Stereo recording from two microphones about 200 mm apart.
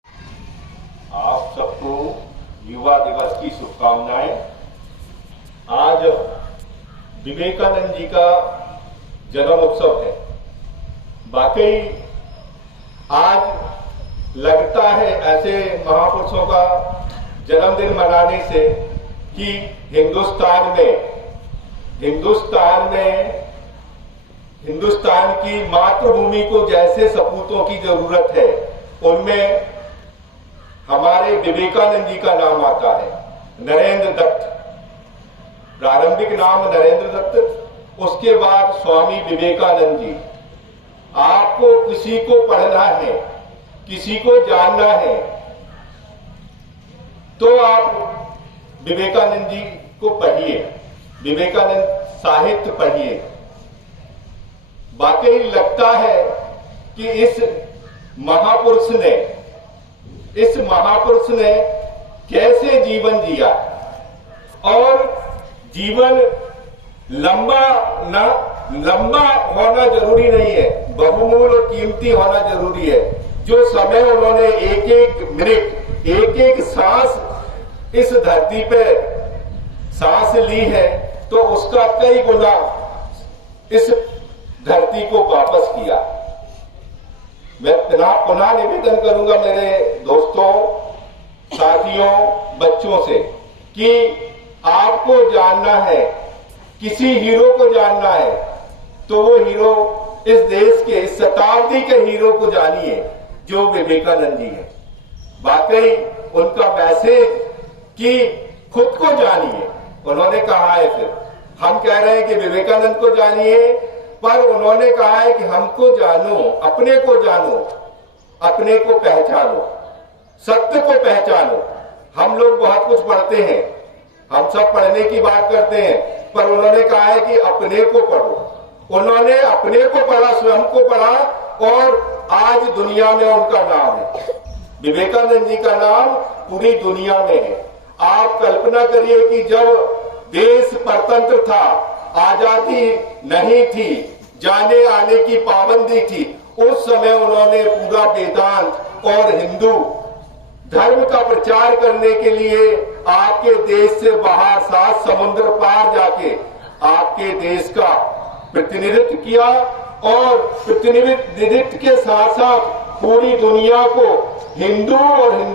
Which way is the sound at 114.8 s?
50° left (ahead or behind).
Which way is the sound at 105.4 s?
50° left (ahead or behind).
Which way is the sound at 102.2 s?
50° left (ahead or behind).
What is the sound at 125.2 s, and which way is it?
A man's voice, 50° left (ahead or behind).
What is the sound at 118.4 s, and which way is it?
A man's voice, 50° left (ahead or behind).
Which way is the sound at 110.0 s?
50° left (ahead or behind).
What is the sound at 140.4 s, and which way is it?
A man's voice, 45° left (ahead or behind).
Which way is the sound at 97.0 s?
45° left (ahead or behind).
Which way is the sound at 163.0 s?
40° left (ahead or behind).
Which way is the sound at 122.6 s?
50° left (ahead or behind).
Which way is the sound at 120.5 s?
50° left (ahead or behind).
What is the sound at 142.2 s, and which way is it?
A man's voice, 45° left (ahead or behind).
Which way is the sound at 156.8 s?
50° left (ahead or behind).